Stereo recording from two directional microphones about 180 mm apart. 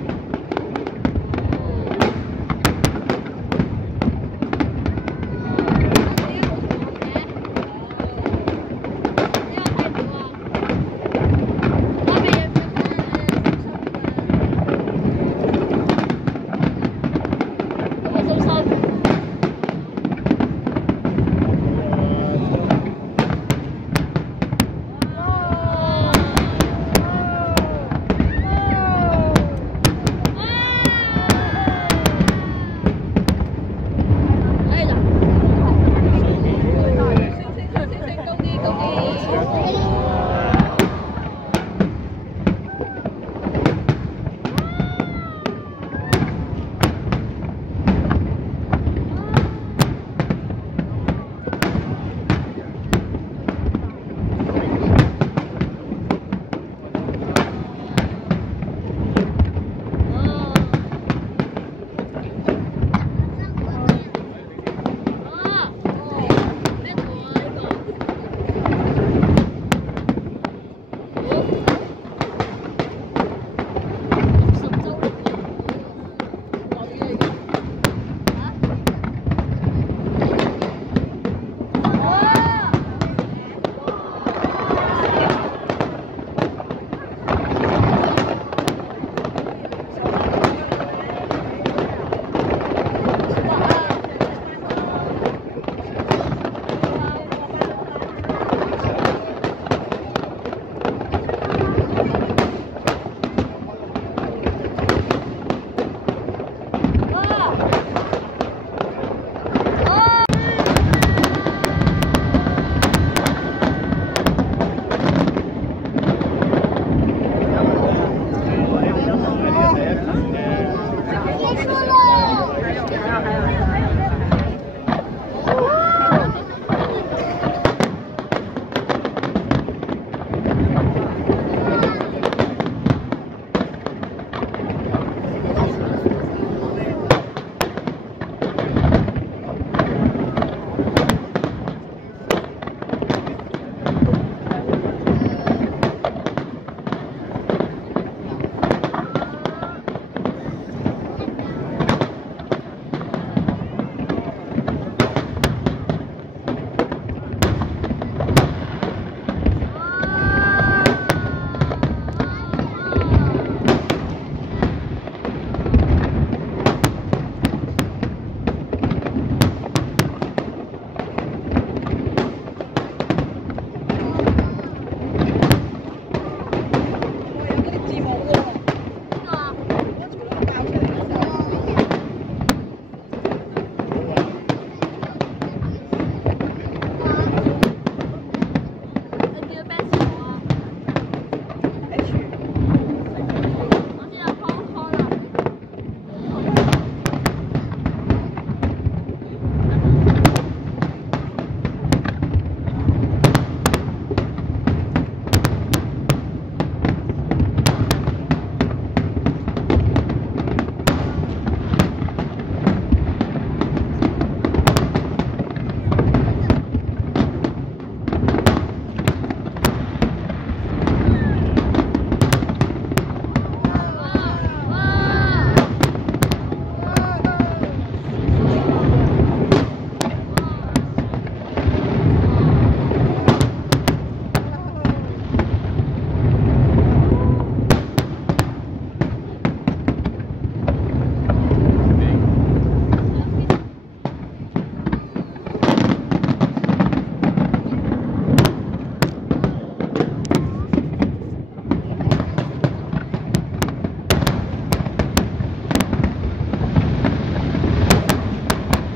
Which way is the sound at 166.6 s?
5° right (ahead or behind).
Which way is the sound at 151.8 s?
5° right (ahead or behind).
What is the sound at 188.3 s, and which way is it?
Fireworks, centre (ahead or behind).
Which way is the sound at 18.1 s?
40° right (ahead or behind).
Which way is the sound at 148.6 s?
5° right (ahead or behind).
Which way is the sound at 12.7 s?
Centre (ahead or behind).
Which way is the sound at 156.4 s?
10° left (ahead or behind).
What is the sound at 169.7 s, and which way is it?
Fireworks, centre (ahead or behind).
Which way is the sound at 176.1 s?
5° left (ahead or behind).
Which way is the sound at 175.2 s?
5° right (ahead or behind).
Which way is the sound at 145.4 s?
5° right (ahead or behind).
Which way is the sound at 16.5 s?
Centre (ahead or behind).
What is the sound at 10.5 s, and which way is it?
Fireworks, 5° left (ahead or behind).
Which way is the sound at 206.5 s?
5° left (ahead or behind).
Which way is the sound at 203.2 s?
5° left (ahead or behind).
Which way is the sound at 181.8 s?
5° right (ahead or behind).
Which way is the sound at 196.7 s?
5° left (ahead or behind).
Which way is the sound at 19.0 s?
Centre (ahead or behind).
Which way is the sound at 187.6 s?
5° right (ahead or behind).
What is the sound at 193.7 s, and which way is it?
Fireworks, 5° right (ahead or behind).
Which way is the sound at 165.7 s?
45° left (ahead or behind).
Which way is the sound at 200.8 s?
Centre (ahead or behind).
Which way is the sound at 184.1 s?
Centre (ahead or behind).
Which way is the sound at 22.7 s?
5° right (ahead or behind).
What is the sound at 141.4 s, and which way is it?
Fireworks, centre (ahead or behind).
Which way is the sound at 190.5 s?
Centre (ahead or behind).